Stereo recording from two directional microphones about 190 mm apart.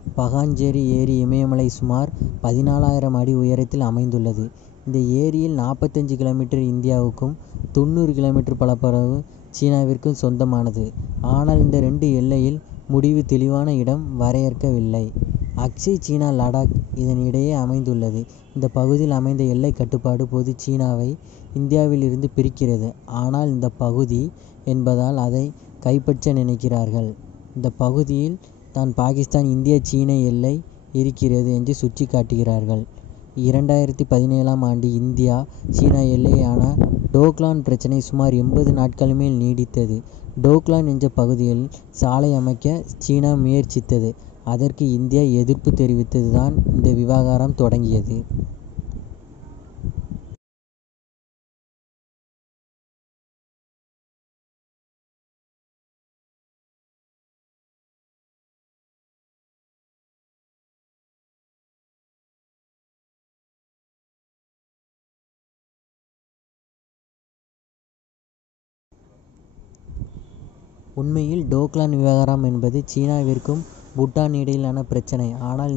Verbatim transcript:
பகாஞ்சேரி ஏரி இமயமலை சுமார் பதினாலாயிரம் அடி உயரத்தில் அமைந்துள்ளது. இந்த ஏரியில் நாற்பத்தஞ்சு கிலோமீட்டர் இந்தியாவுக்கும் தொண்ணூறு கிலோமீட்டர் பரப்பளவு சீனாவிற்கும் சொந்தமானது. ஆனால் இந்த ரெண்டு எல்லையில் முடிவு தெளிவான இடம் வரையறுக்கவில்லை. அக்சை சீனா லடாக் இதன் இடையே அமைந்துள்ளது. இந்த பகுதியில் அமைந்த எல்லை கட்டுப்பாடு பொது சீனாவை இந்தியாவில் இருந்து பிரிக்கிறது. ஆனால் இந்த பகுதி என்பதால் அதை கைப்பற்ற நினைக்கிறார்கள். இந்த பகுதியில் தான் பாகிஸ்தான் இந்திய சீன எல்லை இருக்கிறது என்று சுட்டி காட்டுகிறார்கள். இரண்டாயிரத்தி பதினேழாம் ஆண்டு இந்தியா சீனா எல்லையான டோக்லான் பிரச்சனை சுமார் எண்பது நாட்கள் மேல் நீடித்தது. டோக்லான் என்ற பகுதியில் சாலை அமைக்க சீனா முயற்சித்தது. அதற்கு இந்தியா எதிர்ப்பு தெரிவித்தது தான் இந்த விவகாரம் தொடங்கியது. உண்மையில் டோக்லான் விவகாரம் என்பது சீனாவிற்கும் பூட்டான் இடையிலான பிரச்சனை. ஆனால்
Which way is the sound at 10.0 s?
15° left (ahead or behind).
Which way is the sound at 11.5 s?
40° left (ahead or behind).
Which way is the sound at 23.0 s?
15° left (ahead or behind).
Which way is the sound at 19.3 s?
45° left (ahead or behind).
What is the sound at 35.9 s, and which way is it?
Speech, 45° left (ahead or behind).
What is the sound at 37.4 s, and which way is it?
Speech, 15° left (ahead or behind).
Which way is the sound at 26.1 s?
45° left (ahead or behind).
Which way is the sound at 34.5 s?
20° left (ahead or behind).